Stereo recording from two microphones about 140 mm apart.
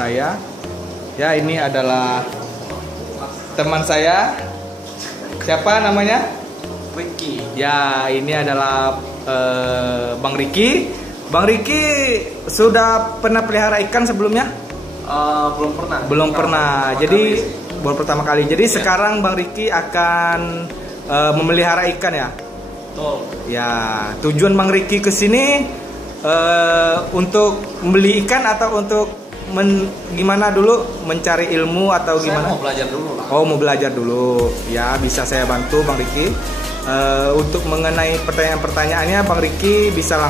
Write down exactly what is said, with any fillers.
Saya, ya ini adalah teman saya. Siapa namanya? Ricky. Ya, ini adalah uh, Bang Ricky. Bang Ricky sudah pernah pelihara ikan sebelumnya? Uh, belum pernah. Belum pernah. Jadi baru pertama kali. Jadi ya. Sekarang Bang Ricky akan uh, memelihara ikan ya. Betul. Ya, tujuan Bang Ricky kesini uh, untuk membeli ikan atau untuk men, gimana dulu mencari ilmu atau saya gimana? Mau belajar dulu lah. Oh, mau belajar dulu. Ya, bisa saya bantu Bang Ricky. Uh, untuk mengenai pertanyaan-pertanyaannya Bang Ricky bisa langsung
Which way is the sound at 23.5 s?
15° left (ahead or behind).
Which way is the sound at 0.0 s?
10° left (ahead or behind).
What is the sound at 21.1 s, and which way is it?
A man's voice, 15° left (ahead or behind).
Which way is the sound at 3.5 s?
5° left (ahead or behind).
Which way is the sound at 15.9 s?
10° left (ahead or behind).